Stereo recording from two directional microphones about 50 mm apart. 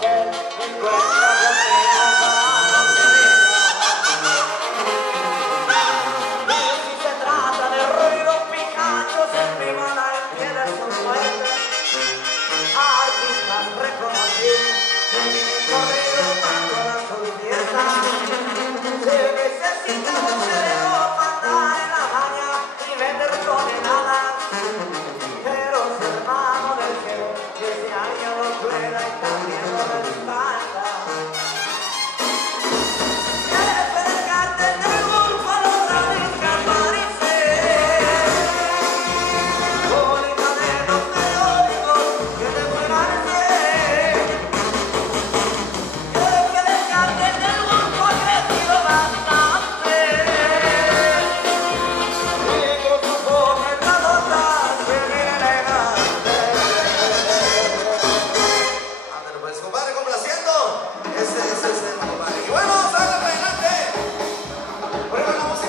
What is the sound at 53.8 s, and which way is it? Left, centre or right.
Music, left.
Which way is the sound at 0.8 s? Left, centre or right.
Centre.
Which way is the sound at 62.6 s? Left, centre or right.
Left.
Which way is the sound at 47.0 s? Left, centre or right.
Left.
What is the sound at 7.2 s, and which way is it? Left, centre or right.
Music, centre.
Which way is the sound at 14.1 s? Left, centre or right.
Left.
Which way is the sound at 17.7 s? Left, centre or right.
Left.